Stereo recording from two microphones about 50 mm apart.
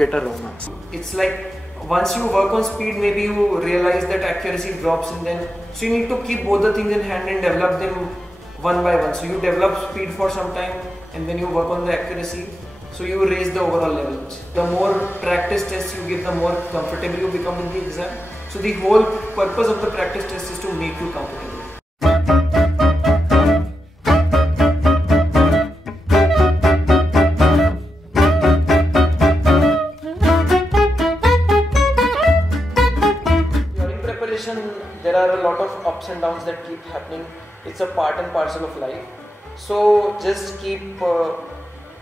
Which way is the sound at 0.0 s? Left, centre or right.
Centre.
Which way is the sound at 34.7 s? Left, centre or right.
Centre.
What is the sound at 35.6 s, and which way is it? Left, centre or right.
Speech, centre.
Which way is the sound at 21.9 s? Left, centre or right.
Centre.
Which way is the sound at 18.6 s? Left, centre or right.
Centre.